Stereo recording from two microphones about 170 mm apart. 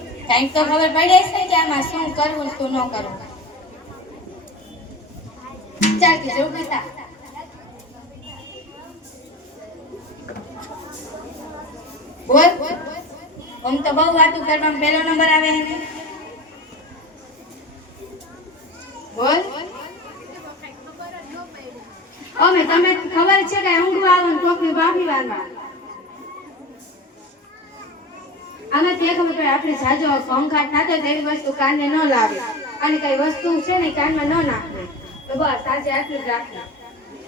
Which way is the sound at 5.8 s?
40° left (ahead or behind).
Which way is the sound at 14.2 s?
45° left (ahead or behind).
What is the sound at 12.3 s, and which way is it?
A man's voice, 50° left (ahead or behind).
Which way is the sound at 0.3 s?
30° left (ahead or behind).